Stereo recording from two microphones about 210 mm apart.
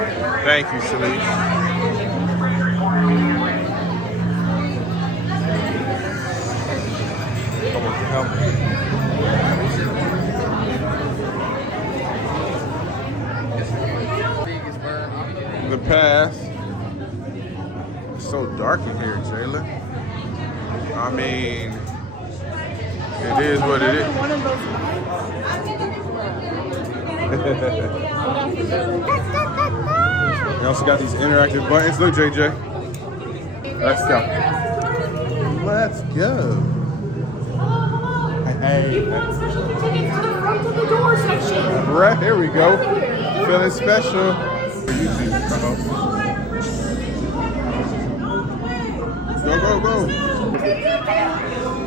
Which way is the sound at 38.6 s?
20° left (ahead or behind).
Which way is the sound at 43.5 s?
15° left (ahead or behind).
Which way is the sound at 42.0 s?
15° left (ahead or behind).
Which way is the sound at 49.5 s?
25° left (ahead or behind).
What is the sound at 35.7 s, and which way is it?
Speech, 20° left (ahead or behind).